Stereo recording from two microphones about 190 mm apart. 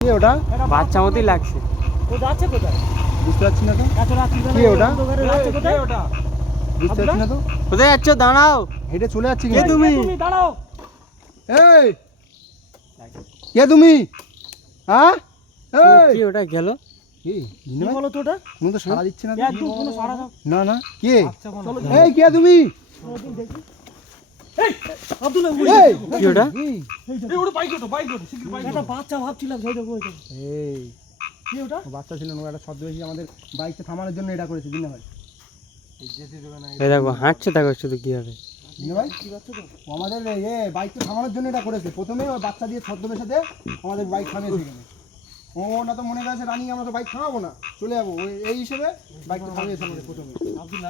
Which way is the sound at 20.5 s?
75° left (ahead or behind).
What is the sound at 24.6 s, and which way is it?
Speech, 45° left (ahead or behind).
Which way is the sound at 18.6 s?
75° left (ahead or behind).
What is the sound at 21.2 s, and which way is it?
Speech, 15° left (ahead or behind).